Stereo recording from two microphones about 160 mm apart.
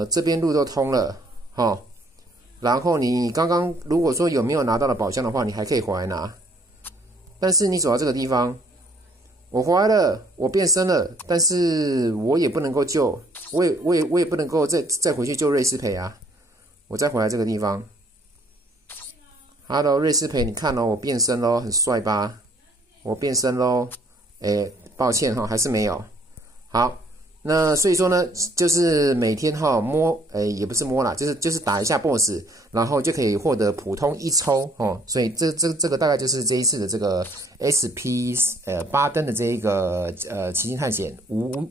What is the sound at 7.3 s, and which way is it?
Speech, 25° right (ahead or behind).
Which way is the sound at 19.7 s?
25° right (ahead or behind).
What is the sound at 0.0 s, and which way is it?
Speech, 25° right (ahead or behind).